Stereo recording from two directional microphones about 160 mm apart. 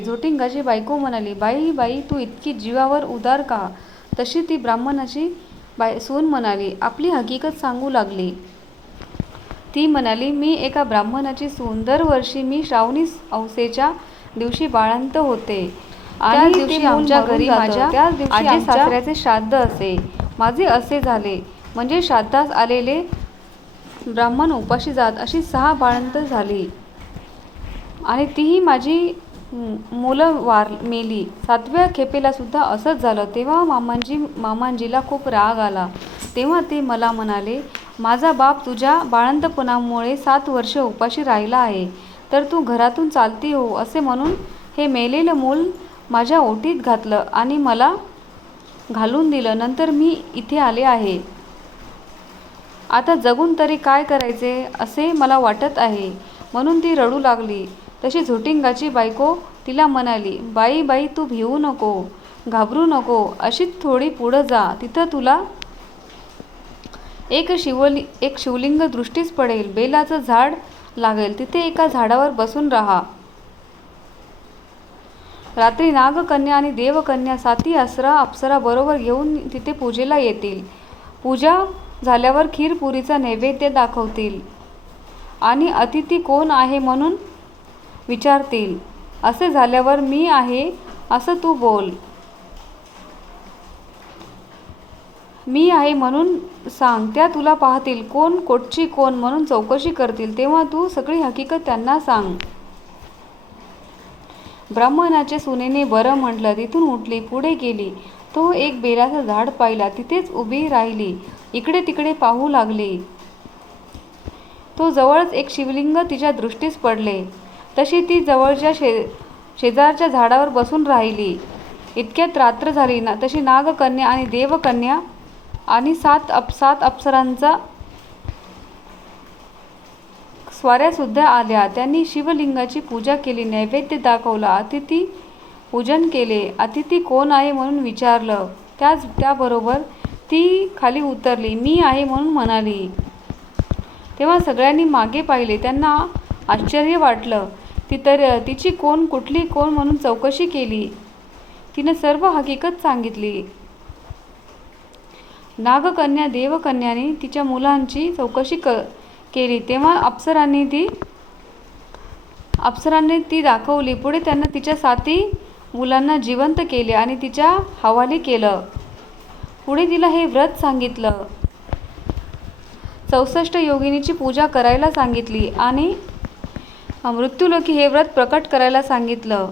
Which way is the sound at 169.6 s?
Centre (ahead or behind).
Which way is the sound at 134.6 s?
5° right (ahead or behind).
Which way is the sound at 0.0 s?
Centre (ahead or behind).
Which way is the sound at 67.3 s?
Centre (ahead or behind).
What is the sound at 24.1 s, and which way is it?
A woman's voice, centre (ahead or behind).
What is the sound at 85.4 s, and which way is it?
A woman's voice, 5° right (ahead or behind).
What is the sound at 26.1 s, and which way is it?
A woman's voice, 15° left (ahead or behind).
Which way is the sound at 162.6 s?
5° right (ahead or behind).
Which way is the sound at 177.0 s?
15° right (ahead or behind).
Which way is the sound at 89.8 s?
10° right (ahead or behind).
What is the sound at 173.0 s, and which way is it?
Speech, 5° right (ahead or behind).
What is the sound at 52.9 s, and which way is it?
A woman's voice, centre (ahead or behind).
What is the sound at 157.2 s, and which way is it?
A woman's voice, 5° right (ahead or behind).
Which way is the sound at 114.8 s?
10° right (ahead or behind).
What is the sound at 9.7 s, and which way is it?
A woman's voice, 10° right (ahead or behind).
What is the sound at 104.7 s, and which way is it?
A woman's voice, centre (ahead or behind).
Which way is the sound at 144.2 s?
10° right (ahead or behind).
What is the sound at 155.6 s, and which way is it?
A woman's voice, 5° right (ahead or behind).